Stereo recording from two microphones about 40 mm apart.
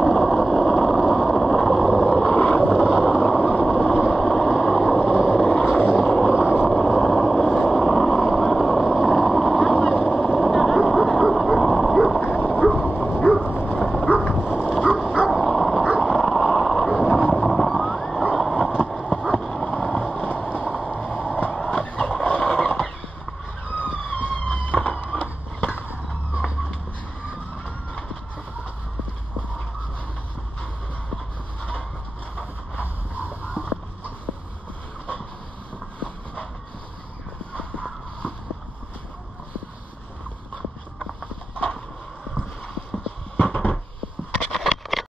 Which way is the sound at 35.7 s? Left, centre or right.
Left.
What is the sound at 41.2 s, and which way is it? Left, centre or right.
Clip-clop, left.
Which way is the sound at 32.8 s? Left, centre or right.
Left.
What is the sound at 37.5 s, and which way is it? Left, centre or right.
Vehicle, left.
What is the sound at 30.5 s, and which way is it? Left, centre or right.
Vehicle, left.